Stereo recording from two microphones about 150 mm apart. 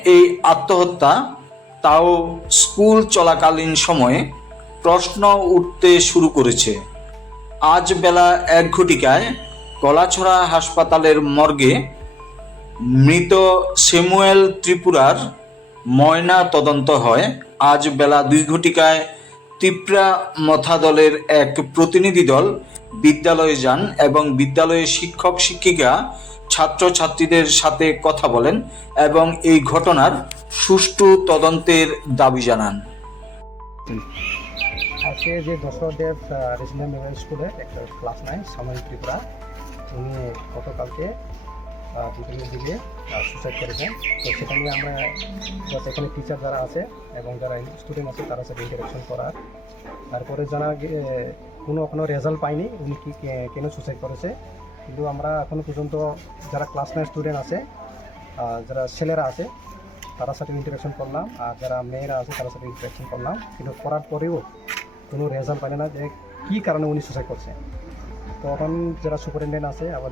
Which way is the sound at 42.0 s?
45° left (ahead or behind).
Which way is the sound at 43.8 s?
35° left (ahead or behind).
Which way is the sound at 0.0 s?
Centre (ahead or behind).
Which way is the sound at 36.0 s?
45° left (ahead or behind).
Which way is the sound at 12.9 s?
Centre (ahead or behind).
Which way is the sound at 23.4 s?
5° left (ahead or behind).